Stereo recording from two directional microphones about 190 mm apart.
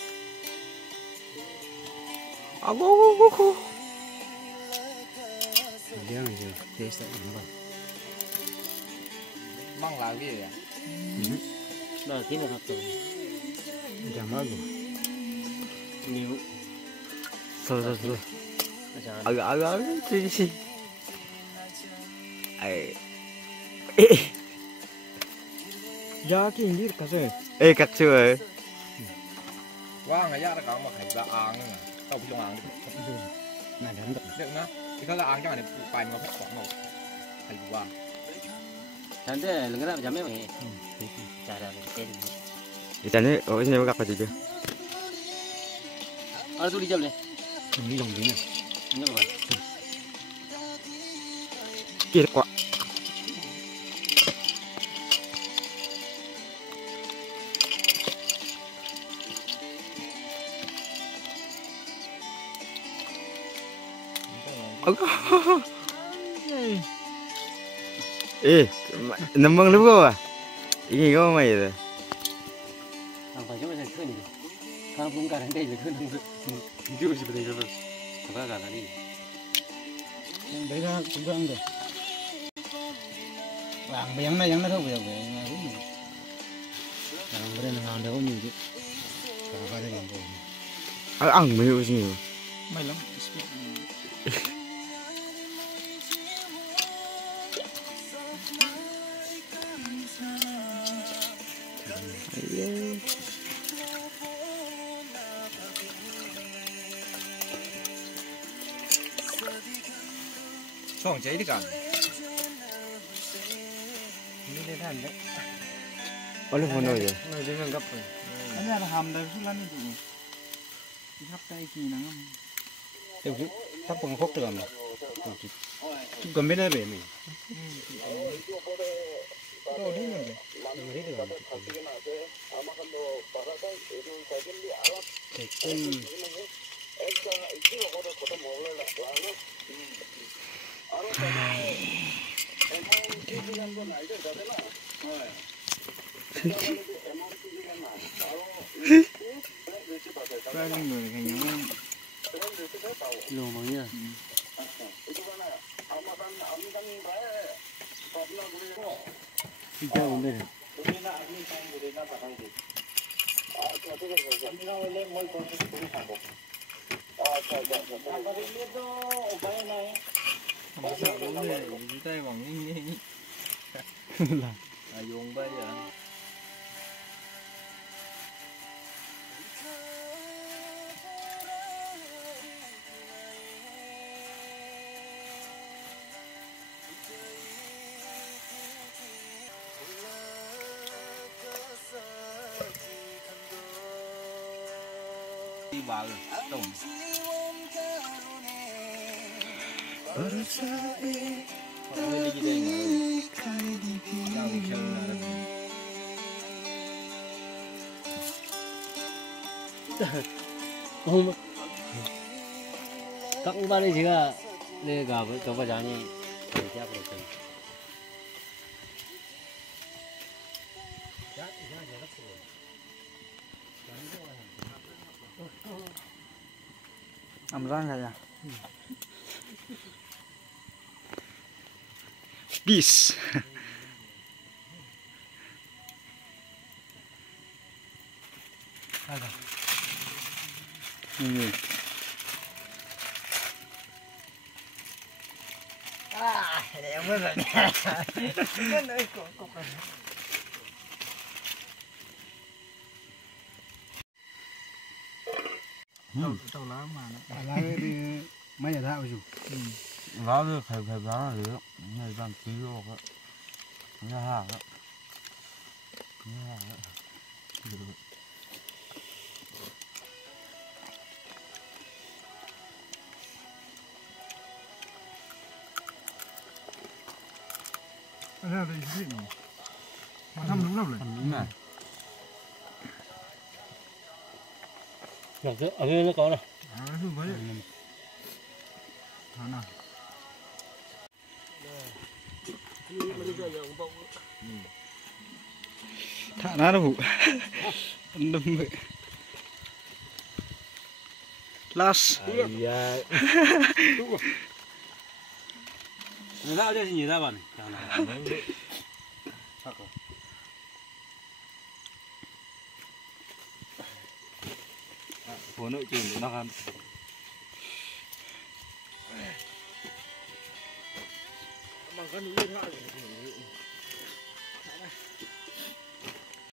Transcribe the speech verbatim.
Aku aku aku. Dia aja, desa ini. Mang lagi ya? Lagi nih satu. Jangan lu. Ini. Sudah sudah. Agak-agak itu sih. Eh. Eh. Jaki indir kasih. Eh kasih. Wah ngajak ada kamu kayak baang. Tao không ăn được. Này đến được. Được nữa. Thì các ăn cho này phải nó phải quảng màu. Hay quá. Chẳng thế lần đó chấm mấy mày. Chả ra được tên. Thì chẳng thế ở trên gặp phải gì chưa? Ở tôi đi chậm này. Đi lòng gì nè. Nhớ các bạn. Kia quá. Eh, nembang lu kau ah? Ini kau mai itu. Nampak cuma saya tu ni. Kalau pun karan dia itu nampak jauh seperti itu. Apa karan ni? Yang beda juga enggak. Wang yang mana yang mana tu boleh boleh. Yang beda dengan anda pun ni. Kalau ada yang boleh. Ah, ang mai tu sini. Mai lang. Xong cháy đi cả. Ini dia kan dek. Oleh mana je? Mana dia kan gap. Ada ada ham dah sulan itu. Hap tay ki nangam. Teu tu, tak pengkok tu am. Tu gambar dah be ni. Oh ni mana? Ni tu am. Tekun. Paling người kayaknya lumanya. Tiga umur. Masa boleh kita yang ini. Lah, ayung bay ya. vào tùng Hãy Các bạn ấy 제가 내가 그 과장이 얘기하고 있어요. 자, 이제 내가 풀어. Amran 가자. Peace. 가자. 음. 아, 내가 뭐라. 이건 너 있고 꼭 가자. 음. Trâu lá mà nó. Lá đi mấy giờ thao chứ? Lá đi phải phải lá là được. Này bằng ký vô đó. Nhà hàng đó. Nhà hàng đó. Ra đây gì nhỉ? Mà thăm đúng lắm rồi. Đúng này. Ở đây nó có này. À, nó với đó nào. Thả nó đâu. Đâm vậy. Last. Dạ. Người ta đây nhìn ra bạn. Chắc rồi. Phố nội trường để nó ăn. Bằng cái núi điện thoại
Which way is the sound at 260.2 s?
20° right (ahead or behind).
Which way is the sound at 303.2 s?
Centre (ahead or behind).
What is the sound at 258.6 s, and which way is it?
Speech, 45° left (ahead or behind).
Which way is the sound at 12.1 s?
35° left (ahead or behind).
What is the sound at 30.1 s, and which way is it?
Speech, 55° left (ahead or behind).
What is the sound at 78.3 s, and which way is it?
Speech, centre (ahead or behind).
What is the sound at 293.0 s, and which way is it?
Speech, 15° right (ahead or behind).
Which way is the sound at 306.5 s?
40° left (ahead or behind).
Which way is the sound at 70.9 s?
5° right (ahead or behind).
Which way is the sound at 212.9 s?
5° left (ahead or behind).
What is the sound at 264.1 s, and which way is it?
Speech, 30° right (ahead or behind).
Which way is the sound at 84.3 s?
20° right (ahead or behind).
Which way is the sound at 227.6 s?
5° left (ahead or behind).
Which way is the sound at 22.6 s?
5° right (ahead or behind).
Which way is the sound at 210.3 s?
10° right (ahead or behind).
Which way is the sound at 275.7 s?
10° right (ahead or behind).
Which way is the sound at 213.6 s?
30° left (ahead or behind).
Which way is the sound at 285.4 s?
40° right (ahead or behind).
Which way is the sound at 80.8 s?
20° right (ahead or behind).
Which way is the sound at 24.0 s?
5° right (ahead or behind).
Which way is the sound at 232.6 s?
5° right (ahead or behind).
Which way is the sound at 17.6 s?
5° right (ahead or behind).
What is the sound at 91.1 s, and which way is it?
Speech, 20° right (ahead or behind).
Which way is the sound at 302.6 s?
20° left (ahead or behind).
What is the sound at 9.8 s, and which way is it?
Speech, 40° left (ahead or behind).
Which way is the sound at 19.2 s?
5° right (ahead or behind).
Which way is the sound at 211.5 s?
10° right (ahead or behind).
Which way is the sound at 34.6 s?
55° left (ahead or behind).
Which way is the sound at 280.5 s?
15° left (ahead or behind).